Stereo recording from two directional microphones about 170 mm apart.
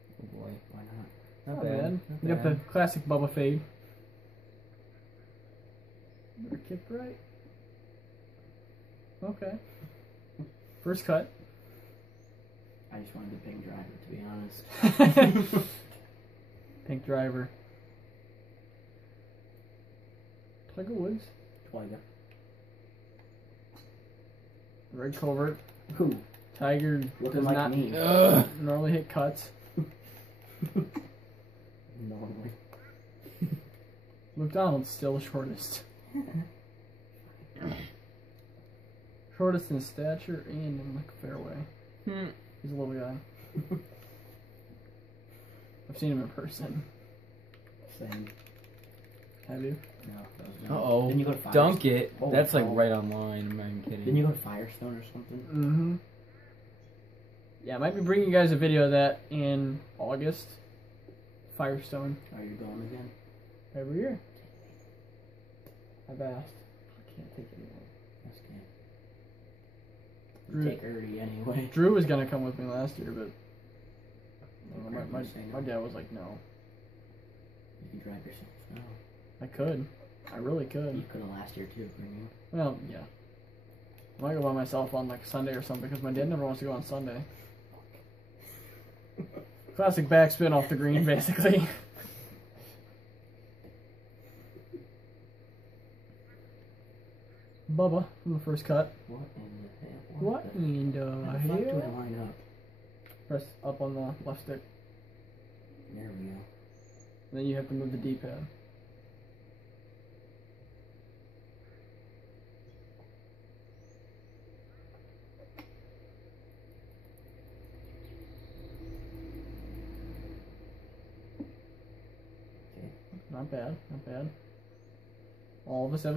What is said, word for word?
Oh boy, why not? Not, not bad. bad. Not you bad. Got the classic Bubba fade. Kick right. Okay. First cut. I just wanted the pink driver, to be honest. Pink driver. Tiger Woods. Tiger. Red Covert. Who? Tiger Looking does like not me. Uh, normally hit cuts. Normally. Luke Donald's still the shortest. Shortest in stature and in the fairway. Hmm. He's a little guy. I've seen him in person. Same. Have you? No. Uh oh. Didn't you go to Dunk it. Oh, That's like oh. right on line. I'm not even kidding. Didn't you go to Firestone or something? Mm-hmm. Yeah, I might be bringing you guys a video of that in August. Firestone. Are you going again? Every year. I've asked. I can't take it anymore. That's good. Drew, take Ernie anyway. Drew was gonna come with me last year, but you know, my, my, my dad was like, no. You can drive yourself now. I could. I really could. You could have last year too, couldn't you? Well, yeah. I might go by myself on like Sunday or something because my dad never wants to go on Sunday. Classic backspin off the green, basically. Bubba from the first cut. What in the hell? What, what in the hell? How do I line up? Press up on the left stick. There we go. And then you have to move the D-pad. Okay. Not bad, not bad. All of us have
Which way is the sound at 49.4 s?
10° left (ahead or behind).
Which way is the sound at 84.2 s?
5° left (ahead or behind).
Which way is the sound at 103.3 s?
10° left (ahead or behind).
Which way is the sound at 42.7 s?
5° left (ahead or behind).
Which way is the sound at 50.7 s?
40° right (ahead or behind).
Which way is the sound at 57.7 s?
5° left (ahead or behind).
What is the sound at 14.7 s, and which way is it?
Speech, 5° left (ahead or behind).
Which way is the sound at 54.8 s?
45° left (ahead or behind).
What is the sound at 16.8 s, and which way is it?
Speech, 5° left (ahead or behind).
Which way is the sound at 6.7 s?
Centre (ahead or behind).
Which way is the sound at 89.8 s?
5° left (ahead or behind).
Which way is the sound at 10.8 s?
5° left (ahead or behind).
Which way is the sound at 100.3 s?
5° left (ahead or behind).